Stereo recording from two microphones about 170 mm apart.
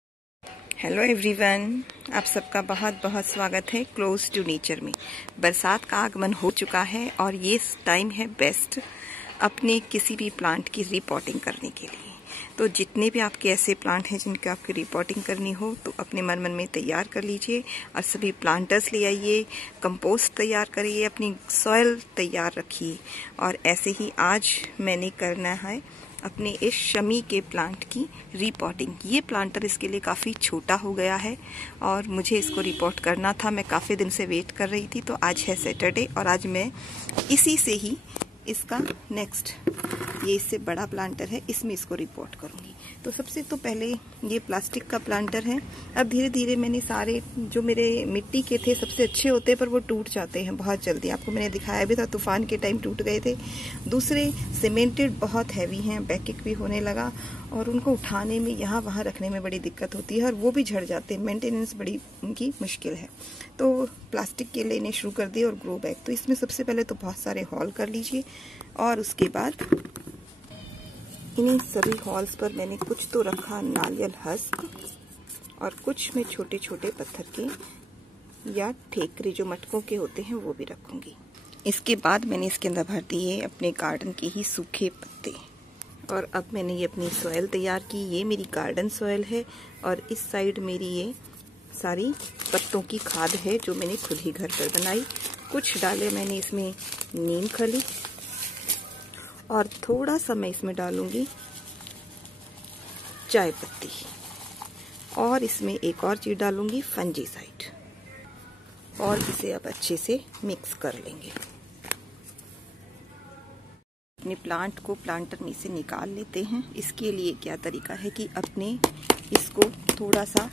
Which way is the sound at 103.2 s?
Centre (ahead or behind).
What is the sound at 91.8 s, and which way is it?
Speech, 15° left (ahead or behind).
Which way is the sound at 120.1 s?
Centre (ahead or behind).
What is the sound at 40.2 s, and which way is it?
Speech, 5° left (ahead or behind).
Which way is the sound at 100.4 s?
5° left (ahead or behind).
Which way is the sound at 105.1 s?
Centre (ahead or behind).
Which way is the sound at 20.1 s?
10° left (ahead or behind).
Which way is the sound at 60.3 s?
Centre (ahead or behind).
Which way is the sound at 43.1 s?
5° left (ahead or behind).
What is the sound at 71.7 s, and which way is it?
Speech, 10° right (ahead or behind).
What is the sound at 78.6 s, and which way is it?
Speech, 10° right (ahead or behind).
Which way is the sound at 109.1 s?
10° right (ahead or behind).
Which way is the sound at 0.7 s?
10° left (ahead or behind).